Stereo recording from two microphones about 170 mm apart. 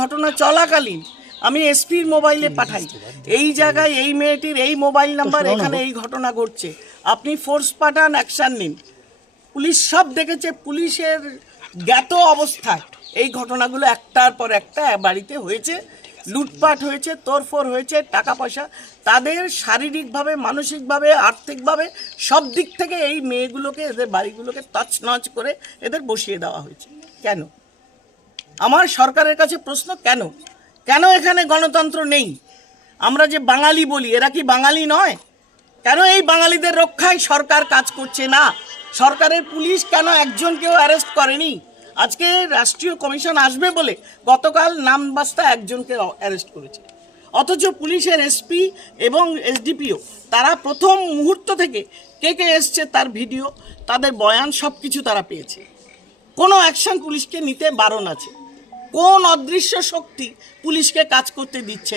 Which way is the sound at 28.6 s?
20° right (ahead or behind).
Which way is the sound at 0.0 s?
10° right (ahead or behind).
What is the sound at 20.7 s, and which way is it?
A man's voice, 15° right (ahead or behind).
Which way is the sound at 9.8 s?
15° right (ahead or behind).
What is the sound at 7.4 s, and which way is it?
Speech, 15° right (ahead or behind).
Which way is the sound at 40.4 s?
15° right (ahead or behind).